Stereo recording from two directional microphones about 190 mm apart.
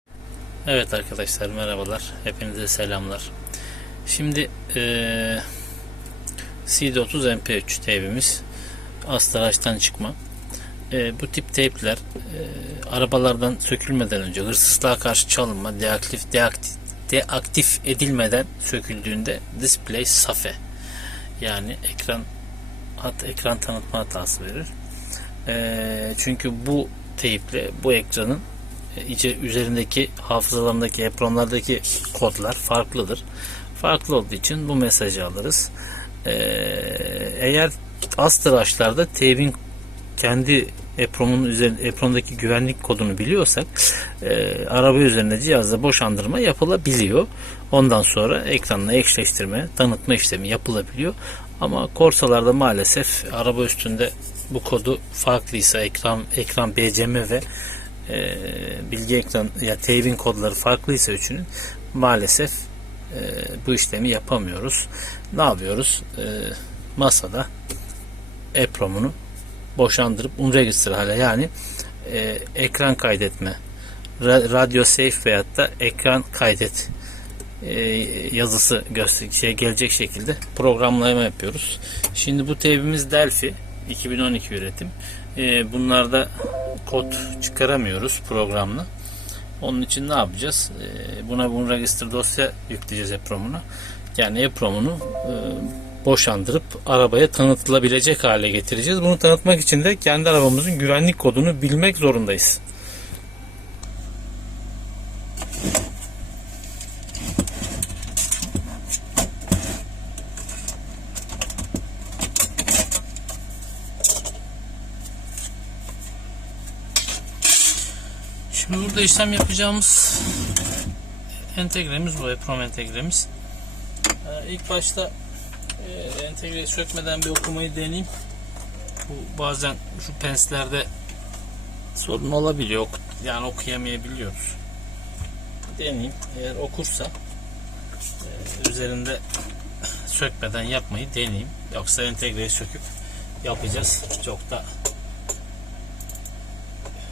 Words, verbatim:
Evet arkadaşlar, merhabalar. Hepinize selamlar. Şimdi ee, C D otuz M P üç teybimiz Astrahaç'tan çıkma. E, bu tip teypler e, arabalardan sökülmeden önce, hırsızlığa karşı çalınma, deaktif, deaktif, deaktif edilmeden söküldüğünde display safe, yani ekran hat ekran tanıtma hatası verir. E, çünkü bu teyple bu ekranın İçe, üzerindeki hafızalarındaki EPROM'lardaki kodlar farklıdır. Farklı olduğu için bu mesajı alırız. Ee, eğer Astrahaç'larda teybin kendi EPROM'un üzerinde EPROM'daki güvenlik kodunu biliyorsak e, araba üzerinde cihazda boşandırma yapılabiliyor. Ondan sonra ekranla eşleştirme, tanıtma işlemi yapılabiliyor. Ama Corsa'larda maalesef araba üstünde bu kodu farklıysa, ekran ekran B C M ve E, bilgi ekran ya teybin kodları farklıysa üçünün, maalesef e, bu işlemi yapamıyoruz. Ne yapıyoruz? E, masada EPROM'unu boşandırıp unregister hale, yani e, ekran kaydetme, radyo safe veyahut da ekran kaydet e, yazısı göster şey gelecek şekilde programlama yapıyoruz. Şimdi bu teybimiz Delphi iki bin on iki üretim. E, bunlarda kod çıkaramıyoruz programla. Onun için ne yapacağız? E, buna bunu register dosya yükleyeceğiz EPROM'una. Yani EPROM'unu e, boşandırıp arabaya tanıtılabilecek hale getireceğiz. Bunu tanıtmak için de kendi arabamızın güvenlik kodunu bilmek zorundayız. Şimdi burada işlem yapacağımız entegremiz bu, EPROM entegremiz. Ee, ilk başta e, entegreyi sökmeden bir okumayı deneyeyim. Bu bazen şu penslerde sorun olabiliyor, yani okuyamayabiliyoruz. Deneyeyim. Eğer okursa e, üzerinde sökmeden yapmayı deneyeyim. Yoksa entegreyi söküp yapacağız. Çok da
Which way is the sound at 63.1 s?
15° right (ahead or behind).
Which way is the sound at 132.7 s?
Centre (ahead or behind).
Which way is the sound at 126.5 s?
20° left (ahead or behind).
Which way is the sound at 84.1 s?
10° right (ahead or behind).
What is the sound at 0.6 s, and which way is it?
Speech, centre (ahead or behind).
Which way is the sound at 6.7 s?
Centre (ahead or behind).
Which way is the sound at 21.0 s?
Centre (ahead or behind).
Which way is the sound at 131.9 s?
10° right (ahead or behind).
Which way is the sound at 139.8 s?
5° left (ahead or behind).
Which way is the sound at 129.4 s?
Centre (ahead or behind).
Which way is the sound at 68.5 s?
20° right (ahead or behind).